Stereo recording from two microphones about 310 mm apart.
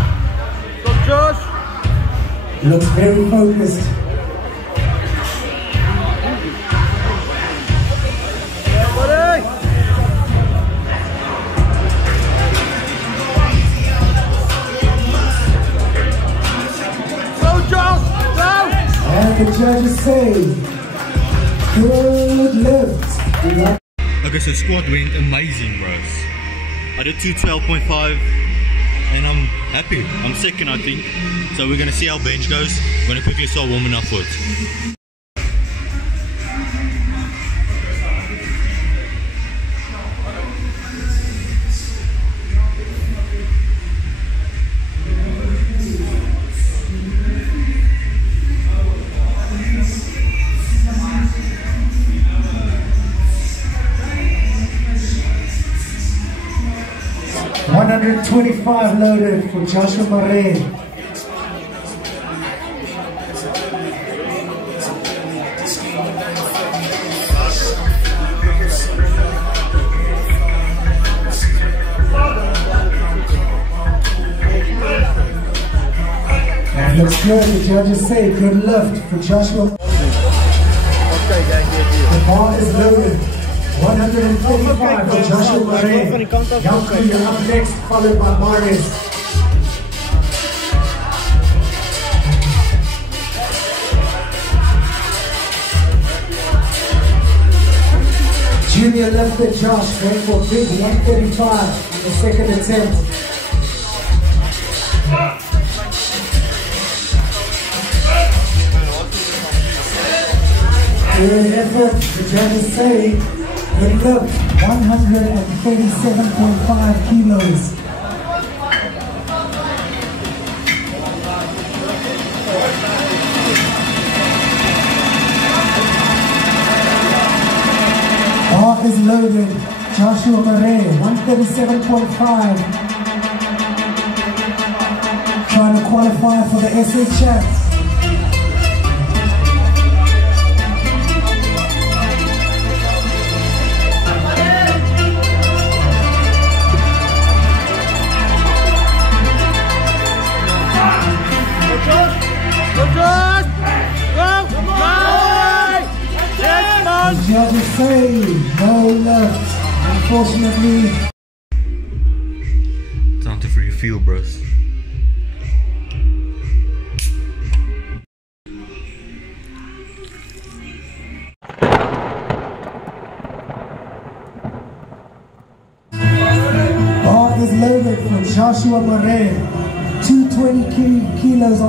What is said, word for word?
What's up, Josh? He looks very focused. And the judges say, good lift. Okay, so squat went amazing, bros. I did two twelve point five and I'm happy. I'm second, I think. So we're gonna see how bench goes. We're gonna quickly start warming up for it. one hundred twenty-five loaded for Joshua Marais. That looks good. The judges say good lift for Joshua. The bar is loaded. one hundred thirty-five for Joshua Marais. Janko, you're up next, followed by Marius. Junior lifter Josh going for big one thirty-five in the second attempt. Good effort, the judges say. Good look, one hundred thirty-seven point five kilos. Bar is loaded. Joshua Marais, one thirty-seven point five. Trying to qualify for the S H F. The judges say no left, unfortunately. Time to refuel, bros. Bar is loaded for Joshua Marais, two hundred twenty kilos on.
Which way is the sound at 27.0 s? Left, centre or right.
Left.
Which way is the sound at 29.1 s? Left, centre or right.
Left.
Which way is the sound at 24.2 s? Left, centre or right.
Left.